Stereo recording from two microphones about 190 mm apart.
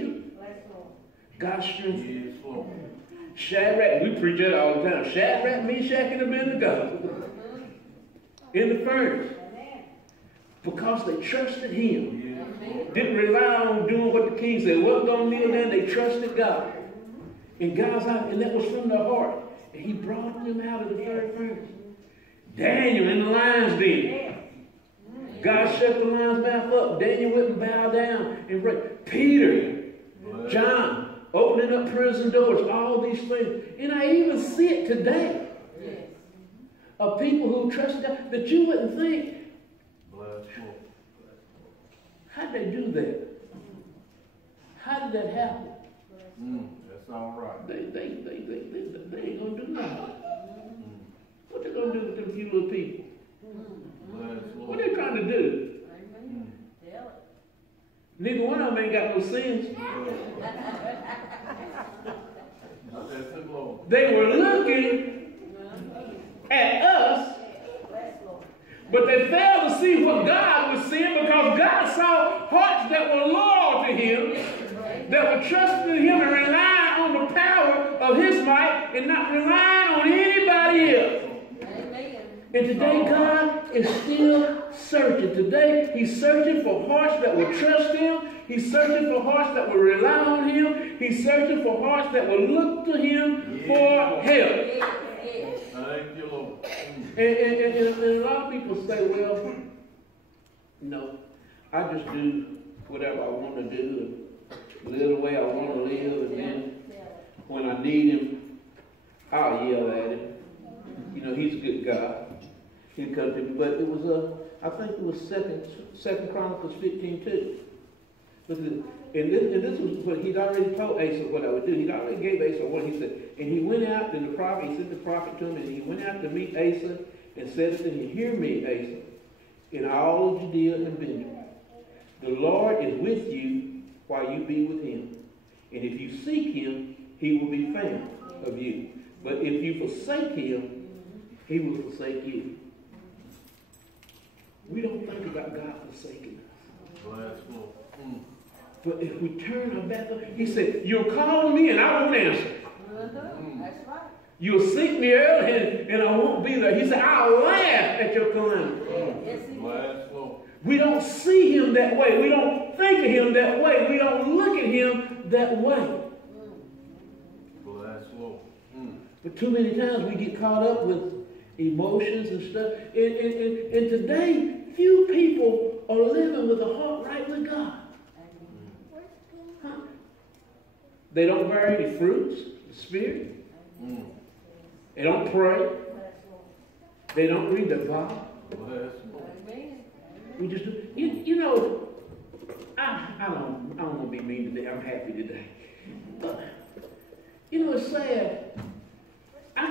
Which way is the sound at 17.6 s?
55° left (ahead or behind).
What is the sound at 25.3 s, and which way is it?
A man's voice, 50° left (ahead or behind).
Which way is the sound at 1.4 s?
50° left (ahead or behind).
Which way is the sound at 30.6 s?
55° left (ahead or behind).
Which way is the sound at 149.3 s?
50° left (ahead or behind).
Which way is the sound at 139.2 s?
55° left (ahead or behind).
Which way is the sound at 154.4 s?
50° left (ahead or behind).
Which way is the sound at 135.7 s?
55° left (ahead or behind).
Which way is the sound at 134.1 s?
50° left (ahead or behind).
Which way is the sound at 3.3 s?
55° left (ahead or behind).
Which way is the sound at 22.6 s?
50° left (ahead or behind).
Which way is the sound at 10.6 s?
55° left (ahead or behind).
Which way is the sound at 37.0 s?
50° left (ahead or behind).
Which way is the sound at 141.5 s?
55° left (ahead or behind).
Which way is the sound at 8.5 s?
55° left (ahead or behind).